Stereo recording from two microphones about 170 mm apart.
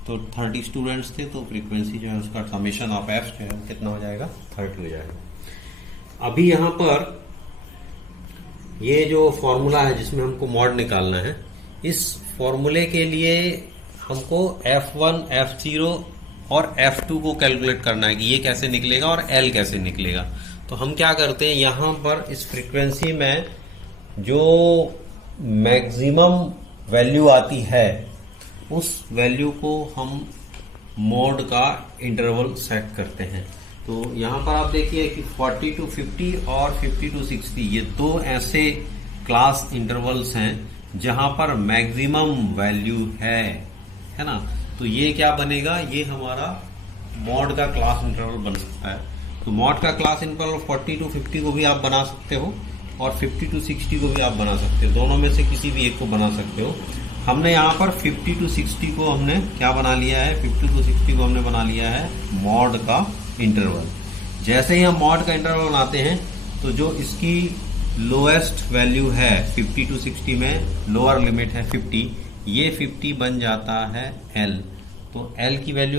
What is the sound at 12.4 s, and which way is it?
Speech, 70° right (ahead or behind).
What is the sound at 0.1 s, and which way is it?
A man's voice, 40° right (ahead or behind).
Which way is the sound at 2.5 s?
55° right (ahead or behind).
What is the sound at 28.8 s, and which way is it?
Speech, 60° right (ahead or behind).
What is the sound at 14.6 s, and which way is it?
A man's voice, 55° right (ahead or behind).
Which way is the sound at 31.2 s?
60° right (ahead or behind).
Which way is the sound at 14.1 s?
70° right (ahead or behind).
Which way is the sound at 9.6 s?
70° right (ahead or behind).